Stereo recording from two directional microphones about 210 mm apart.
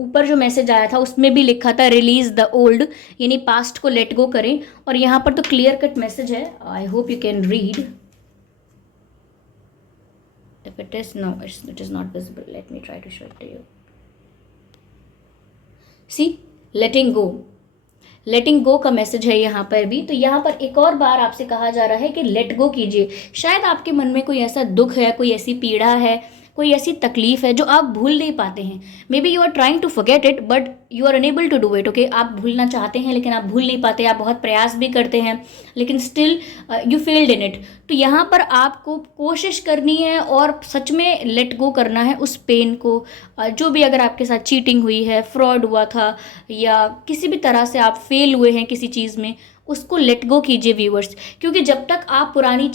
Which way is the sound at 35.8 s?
30° left (ahead or behind).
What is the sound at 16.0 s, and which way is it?
A woman's voice, 20° left (ahead or behind).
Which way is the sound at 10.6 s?
30° left (ahead or behind).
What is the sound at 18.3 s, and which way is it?
A woman's voice, 30° left (ahead or behind).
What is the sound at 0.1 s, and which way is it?
A woman's voice, 45° left (ahead or behind).